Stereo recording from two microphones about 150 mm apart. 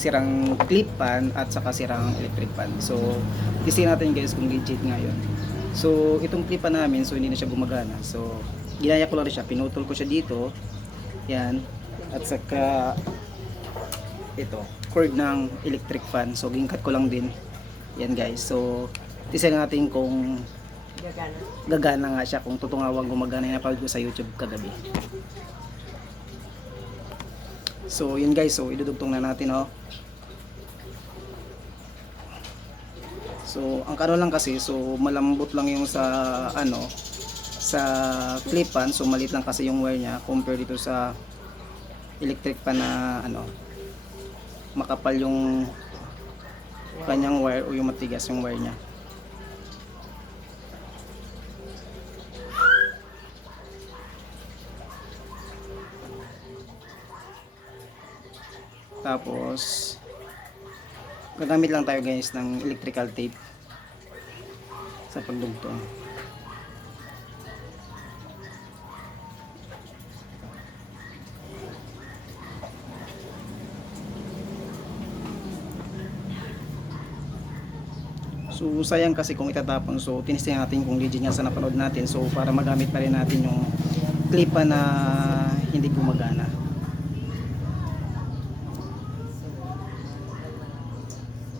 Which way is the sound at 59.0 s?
5° right (ahead or behind).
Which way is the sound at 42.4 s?
5° right (ahead or behind).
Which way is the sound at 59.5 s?
20° right (ahead or behind).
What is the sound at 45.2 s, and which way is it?
Speech, centre (ahead or behind).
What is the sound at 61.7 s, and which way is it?
Speech, 5° right (ahead or behind).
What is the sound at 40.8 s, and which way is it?
Music, 5° right (ahead or behind).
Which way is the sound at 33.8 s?
Centre (ahead or behind).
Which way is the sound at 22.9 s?
15° right (ahead or behind).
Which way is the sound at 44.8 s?
15° right (ahead or behind).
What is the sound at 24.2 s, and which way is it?
Speech, 5° right (ahead or behind).